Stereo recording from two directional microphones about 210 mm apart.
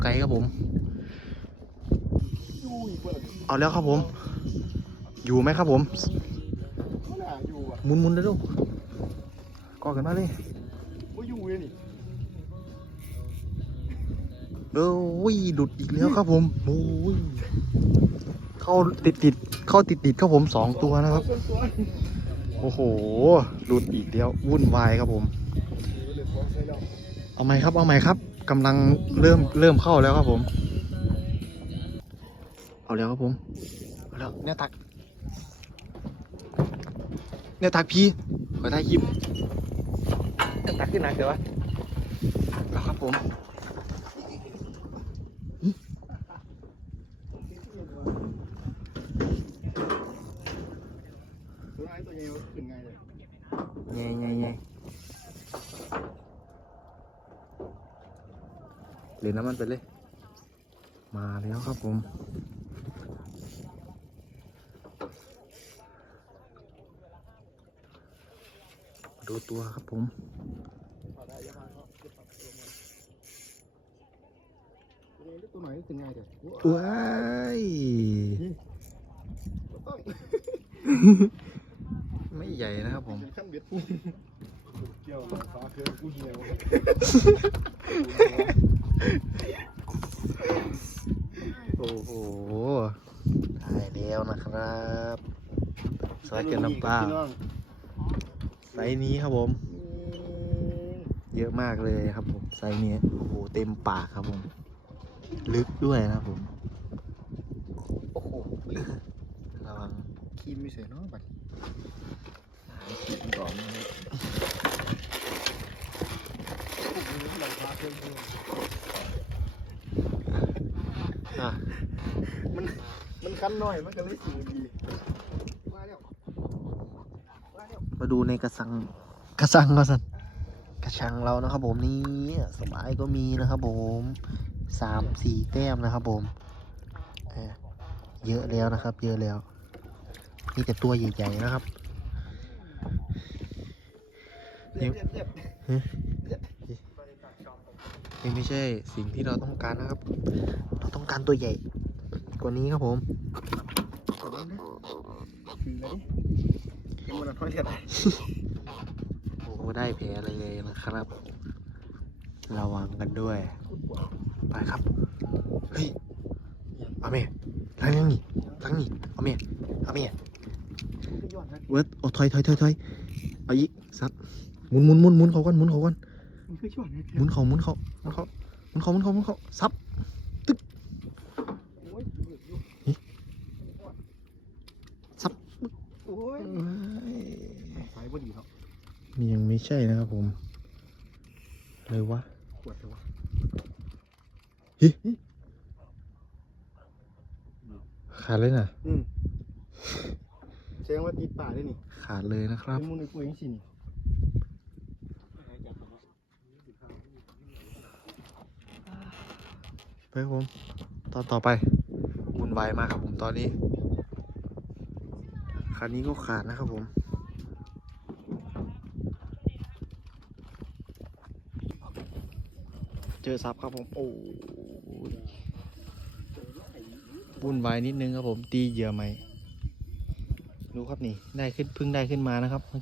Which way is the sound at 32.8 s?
10° right (ahead or behind).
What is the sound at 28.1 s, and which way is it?
Speech, 15° right (ahead or behind).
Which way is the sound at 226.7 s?
10° right (ahead or behind).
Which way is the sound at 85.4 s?
Centre (ahead or behind).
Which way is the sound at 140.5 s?
5° right (ahead or behind).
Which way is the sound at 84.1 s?
50° right (ahead or behind).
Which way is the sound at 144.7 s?
10° right (ahead or behind).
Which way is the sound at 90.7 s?
10° right (ahead or behind).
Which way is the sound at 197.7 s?
5° right (ahead or behind).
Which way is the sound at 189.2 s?
15° right (ahead or behind).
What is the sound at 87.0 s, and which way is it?
Speech, 10° right (ahead or behind).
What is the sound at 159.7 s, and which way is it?
Speech, 10° right (ahead or behind).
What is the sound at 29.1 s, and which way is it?
Speech, 10° right (ahead or behind).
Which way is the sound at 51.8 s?
Centre (ahead or behind).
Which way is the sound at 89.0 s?
10° right (ahead or behind).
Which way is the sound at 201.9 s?
10° right (ahead or behind).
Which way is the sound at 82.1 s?
5° right (ahead or behind).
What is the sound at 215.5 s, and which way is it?
Speech, 5° right (ahead or behind).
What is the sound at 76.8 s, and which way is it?
Speech, 10° right (ahead or behind).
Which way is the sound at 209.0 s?
10° right (ahead or behind).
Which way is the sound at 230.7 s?
5° left (ahead or behind).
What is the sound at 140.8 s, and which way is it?
Speech, 15° right (ahead or behind).